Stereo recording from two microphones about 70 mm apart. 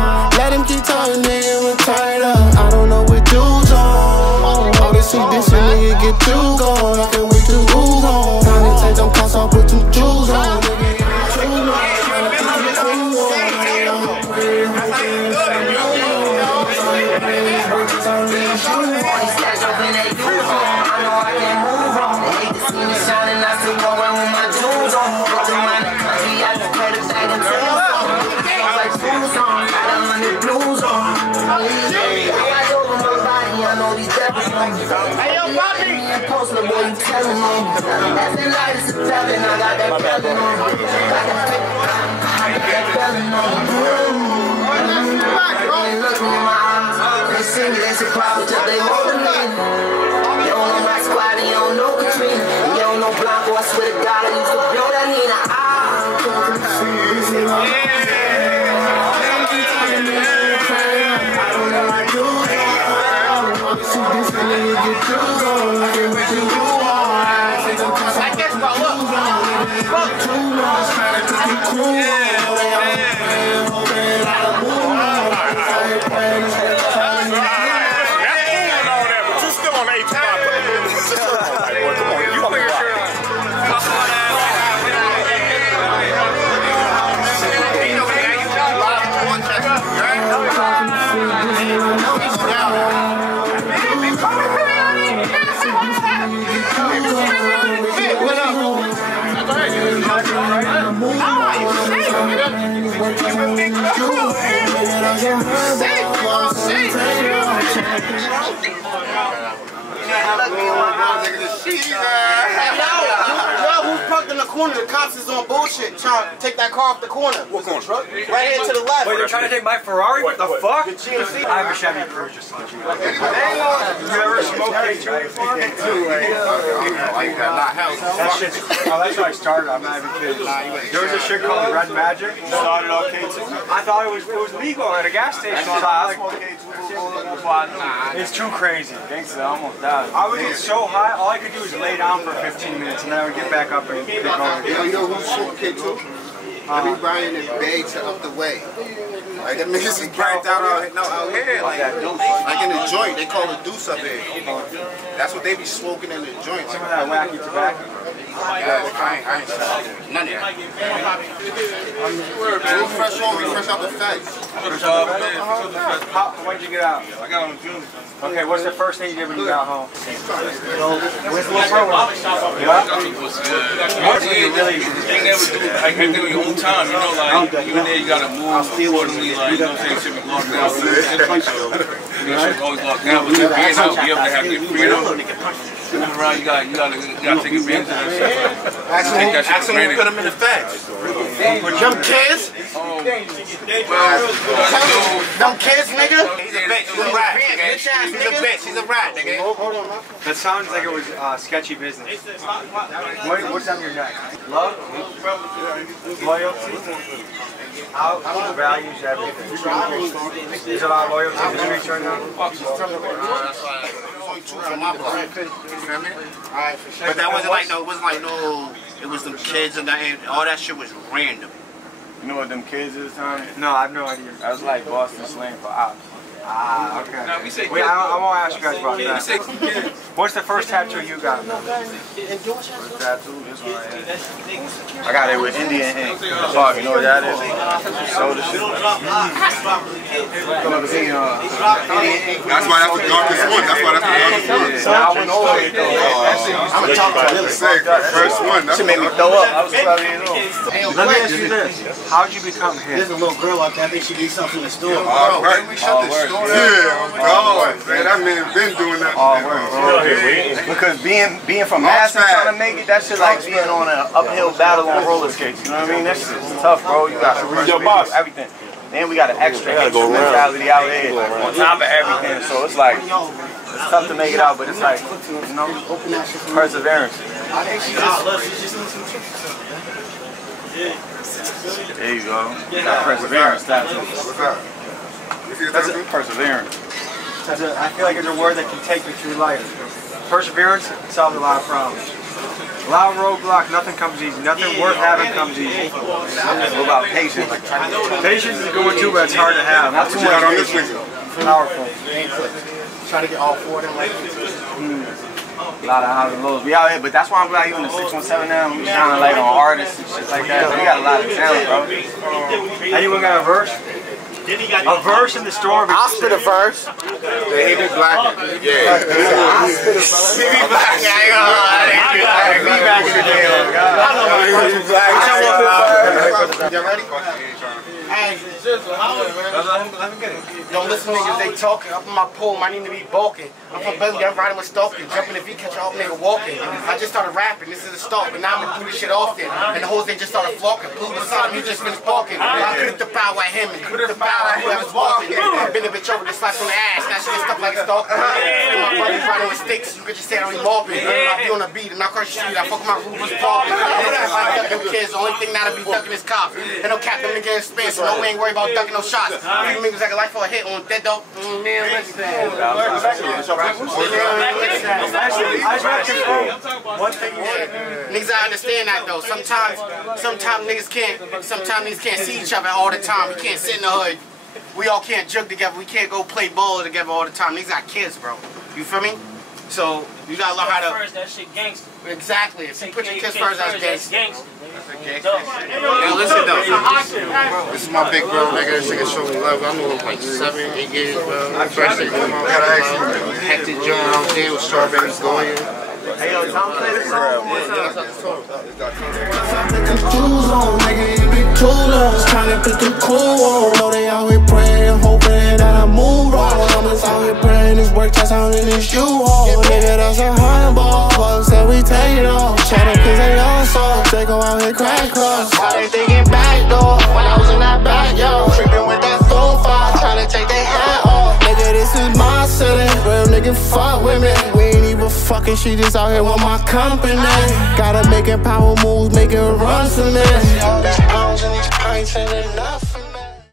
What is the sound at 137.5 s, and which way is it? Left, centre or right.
A man's voice, centre.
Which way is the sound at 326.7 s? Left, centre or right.
Centre.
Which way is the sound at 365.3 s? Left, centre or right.
Centre.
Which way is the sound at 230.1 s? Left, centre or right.
Centre.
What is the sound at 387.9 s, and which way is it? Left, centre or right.
Music, centre.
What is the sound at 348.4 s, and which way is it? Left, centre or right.
Speech, centre.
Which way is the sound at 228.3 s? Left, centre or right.
Centre.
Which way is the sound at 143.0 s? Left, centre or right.
Centre.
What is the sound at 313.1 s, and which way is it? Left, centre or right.
Speech, centre.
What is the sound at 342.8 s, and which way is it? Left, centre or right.
A man's voice, centre.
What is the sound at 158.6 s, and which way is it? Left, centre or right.
Speech, centre.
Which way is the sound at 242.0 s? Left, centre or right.
Centre.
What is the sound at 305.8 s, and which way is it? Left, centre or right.
A man's voice, centre.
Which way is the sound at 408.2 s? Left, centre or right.
Centre.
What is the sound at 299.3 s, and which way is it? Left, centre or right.
A man's voice, centre.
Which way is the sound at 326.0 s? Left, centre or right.
Centre.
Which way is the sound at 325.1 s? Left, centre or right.
Centre.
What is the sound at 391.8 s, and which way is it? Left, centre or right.
Music, centre.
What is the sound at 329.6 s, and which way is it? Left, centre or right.
A man's voice, centre.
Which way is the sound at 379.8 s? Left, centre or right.
Centre.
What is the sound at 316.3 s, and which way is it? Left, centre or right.
Speech, right.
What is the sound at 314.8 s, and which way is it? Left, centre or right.
A man's voice, centre.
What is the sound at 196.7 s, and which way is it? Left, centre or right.
A man's voice, centre.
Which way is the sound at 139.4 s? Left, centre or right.
Centre.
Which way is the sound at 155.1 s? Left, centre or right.
Centre.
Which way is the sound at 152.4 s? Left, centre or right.
Centre.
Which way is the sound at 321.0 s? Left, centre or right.
Centre.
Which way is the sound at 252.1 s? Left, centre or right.
Centre.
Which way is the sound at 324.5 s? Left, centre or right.
Left.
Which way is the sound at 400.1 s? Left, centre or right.
Centre.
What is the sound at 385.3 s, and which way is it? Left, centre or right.
Speech, centre.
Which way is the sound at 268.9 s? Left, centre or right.
Centre.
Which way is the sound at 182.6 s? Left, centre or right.
Centre.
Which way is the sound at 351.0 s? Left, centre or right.
Centre.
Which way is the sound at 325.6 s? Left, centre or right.
Left.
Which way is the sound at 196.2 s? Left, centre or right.
Centre.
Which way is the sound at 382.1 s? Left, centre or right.
Centre.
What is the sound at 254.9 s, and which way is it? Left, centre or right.
Speech, centre.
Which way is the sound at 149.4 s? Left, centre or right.
Centre.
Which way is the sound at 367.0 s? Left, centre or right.
Centre.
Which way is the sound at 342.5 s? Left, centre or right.
Centre.